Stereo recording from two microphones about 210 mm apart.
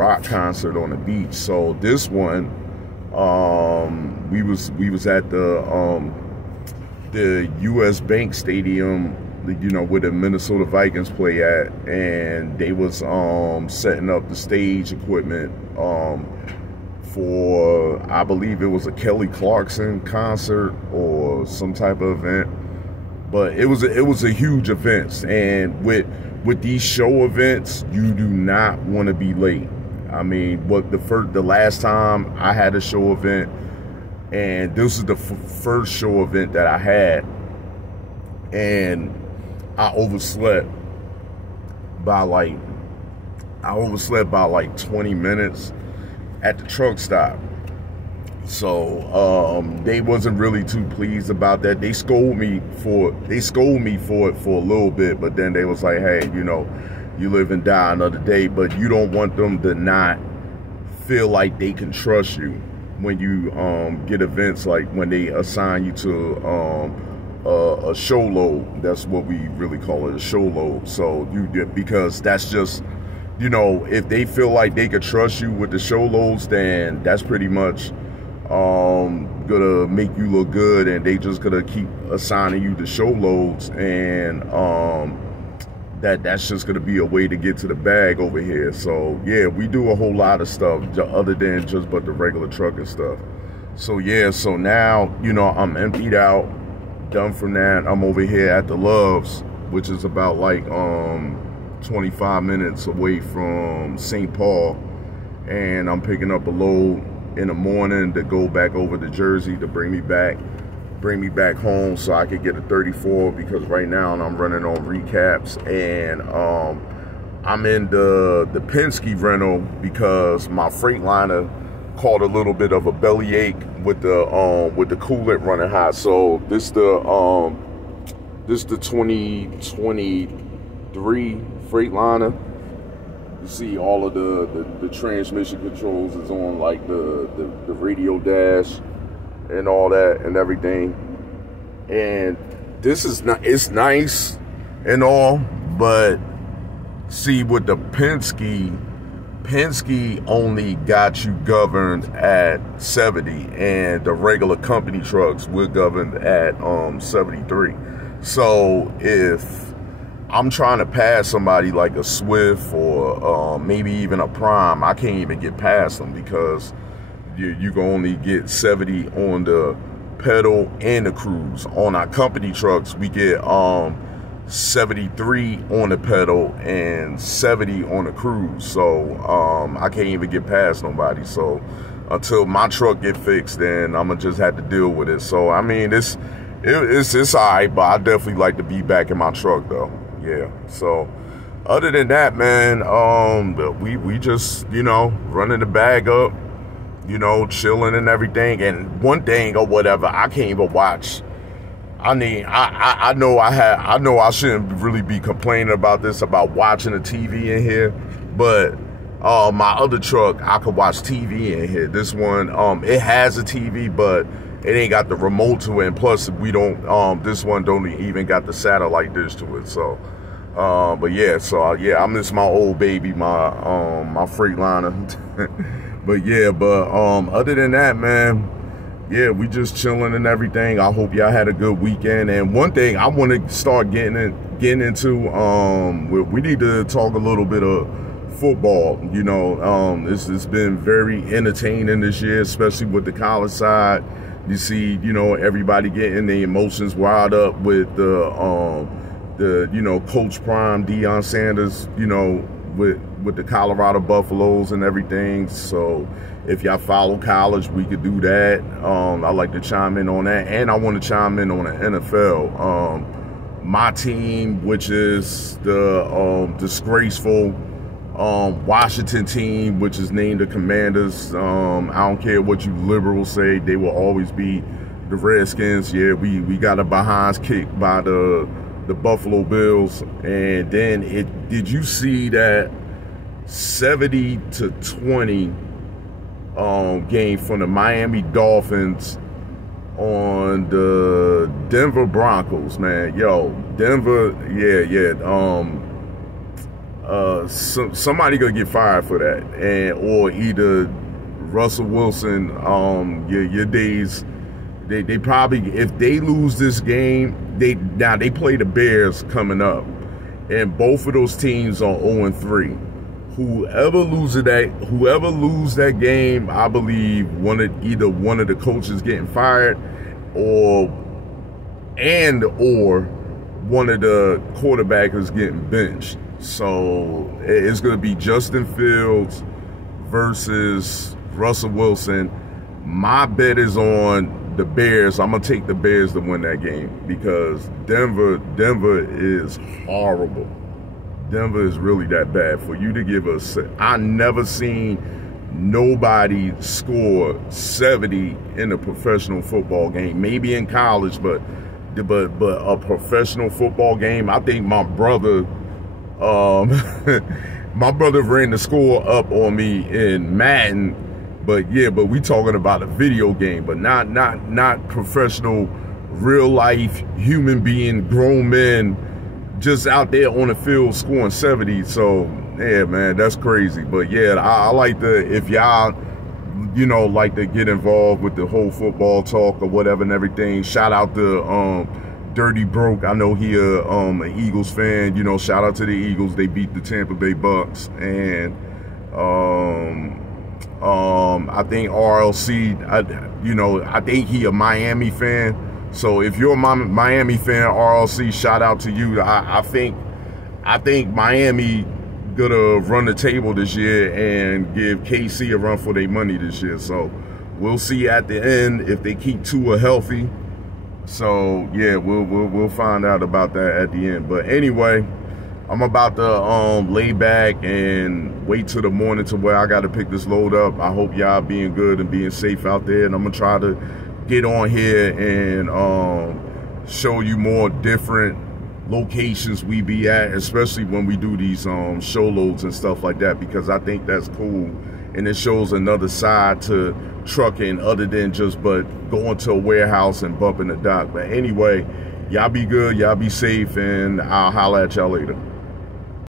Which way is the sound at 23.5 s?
Centre (ahead or behind).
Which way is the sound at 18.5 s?
5° left (ahead or behind).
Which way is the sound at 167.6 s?
5° left (ahead or behind).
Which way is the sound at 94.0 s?
5° left (ahead or behind).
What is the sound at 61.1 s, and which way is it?
Speech, 5° left (ahead or behind).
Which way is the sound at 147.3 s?
5° left (ahead or behind).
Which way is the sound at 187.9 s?
Centre (ahead or behind).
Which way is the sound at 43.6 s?
5° left (ahead or behind).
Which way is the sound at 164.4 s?
Centre (ahead or behind).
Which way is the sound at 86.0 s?
5° left (ahead or behind).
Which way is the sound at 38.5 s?
Centre (ahead or behind).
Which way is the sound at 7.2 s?
Centre (ahead or behind).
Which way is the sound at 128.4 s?
Centre (ahead or behind).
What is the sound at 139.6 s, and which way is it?
Speech, 5° right (ahead or behind).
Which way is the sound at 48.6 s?
Centre (ahead or behind).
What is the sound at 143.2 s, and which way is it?
A man's voice, 10° left (ahead or behind).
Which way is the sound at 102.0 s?
5° left (ahead or behind).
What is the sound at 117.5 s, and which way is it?
Speech, 15° left (ahead or behind).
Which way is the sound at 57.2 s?
5° left (ahead or behind).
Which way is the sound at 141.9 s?
10° right (ahead or behind).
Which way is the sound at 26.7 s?
5° left (ahead or behind).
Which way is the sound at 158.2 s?
Centre (ahead or behind).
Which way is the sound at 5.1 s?
5° left (ahead or behind).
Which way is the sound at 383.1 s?
5° left (ahead or behind).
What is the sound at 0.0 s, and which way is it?
Speech, 5° left (ahead or behind).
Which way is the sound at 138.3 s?
25° right (ahead or behind).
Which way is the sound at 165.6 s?
Centre (ahead or behind).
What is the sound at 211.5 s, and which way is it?
Speech, centre (ahead or behind).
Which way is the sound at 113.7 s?
5° left (ahead or behind).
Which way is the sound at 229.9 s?
5° right (ahead or behind).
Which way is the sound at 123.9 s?
5° left (ahead or behind).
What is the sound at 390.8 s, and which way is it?
Speech, 5° left (ahead or behind).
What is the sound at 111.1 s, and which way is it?
Speech, 5° left (ahead or behind).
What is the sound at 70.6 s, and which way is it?
Speech, centre (ahead or behind).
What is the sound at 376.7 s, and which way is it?
Speech, centre (ahead or behind).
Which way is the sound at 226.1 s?
Centre (ahead or behind).